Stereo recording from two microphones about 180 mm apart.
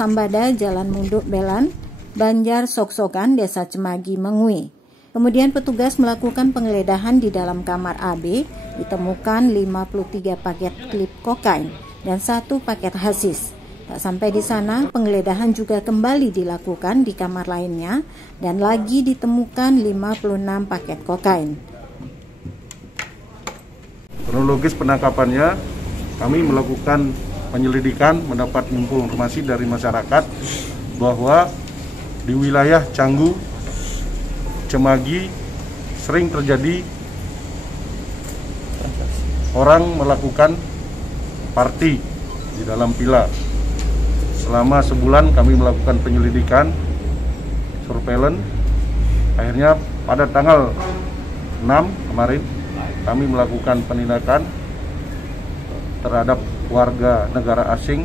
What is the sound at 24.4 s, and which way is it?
Speech, centre (ahead or behind).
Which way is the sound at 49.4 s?
5° right (ahead or behind).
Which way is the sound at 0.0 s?
20° left (ahead or behind).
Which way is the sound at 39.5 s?
5° right (ahead or behind).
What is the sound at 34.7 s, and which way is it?
Speech, centre (ahead or behind).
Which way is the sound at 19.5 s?
20° left (ahead or behind).